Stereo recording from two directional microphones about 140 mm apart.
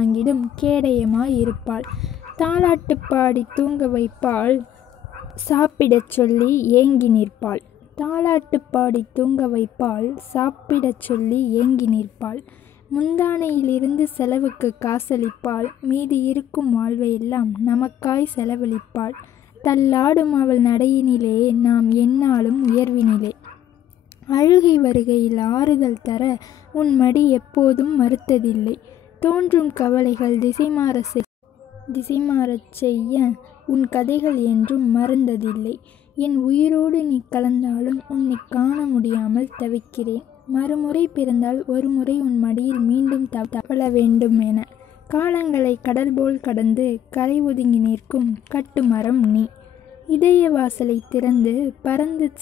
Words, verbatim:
தாங்கிடும் கேடயமாயிருப்பாள். தாலாட்டு பாடி தூங்க வைப்பாள். சாப்பிடச் சொல்லி ஏங்கி நிற்பாள். தாலாட்டு பாடி தூங்க வைப்பாள். சாப்பிடச் சொல்லி ஏங்கி நிற்பாள். முந்தானையிலிருந்து செலவுக்கு காசளிப்பாள். மீதி இருக்கும் வாழ்வையெல்லாம் நமக்காய் செலவழிப்பாள். தள்ளாடும் அவள் நடையினிலே நாம் எந்நாளும் உயர்வினிலே. அழுகை வருகையில் ஆறுதல் தர உன் மடி எப்போதும் மறுத்ததில்லை. தோன்றும் கவலைகள் திசைமாற திசைமாறச் செய்ய உன் கதைகள் என்றும் மறந்ததில்லை. என் உயிரோடு நீ கலந்தாலும் உன்னை காண முடியாமல் தவிக்கிறேன். மறுமுறை பிறந்தால் ஒரு முறை உன் மடியில் மீண்டும் தவள வேண்டும் என. காலங்களை கடல் போல் கடந்து கரை ஒதுங்கி நிற்கும் கட்டுமரம் நீ. இதய வாசலை திறந்து பறந்து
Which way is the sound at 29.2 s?
15° left (ahead or behind).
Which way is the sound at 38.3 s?
20° left (ahead or behind).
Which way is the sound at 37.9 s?
Centre (ahead or behind).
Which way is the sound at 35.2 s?
15° left (ahead or behind).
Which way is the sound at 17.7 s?
25° left (ahead or behind).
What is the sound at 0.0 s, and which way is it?
A woman's voice, centre (ahead or behind).